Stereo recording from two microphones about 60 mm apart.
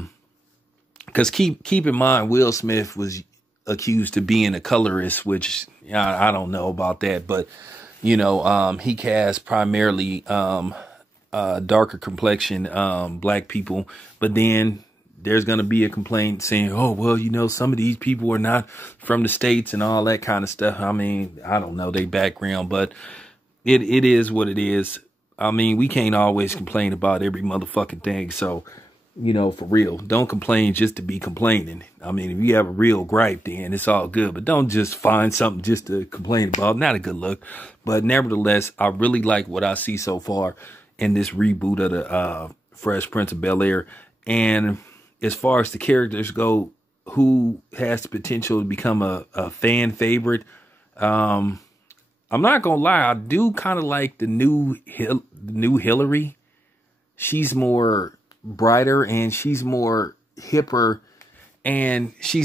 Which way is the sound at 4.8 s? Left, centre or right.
Left.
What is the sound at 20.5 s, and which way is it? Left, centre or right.
Speech, left.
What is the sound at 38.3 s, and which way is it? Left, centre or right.
Speech, left.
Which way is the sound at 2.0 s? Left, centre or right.
Left.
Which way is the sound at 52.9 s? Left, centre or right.
Left.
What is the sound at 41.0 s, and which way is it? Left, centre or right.
Speech, centre.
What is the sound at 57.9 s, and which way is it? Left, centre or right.
Speech, left.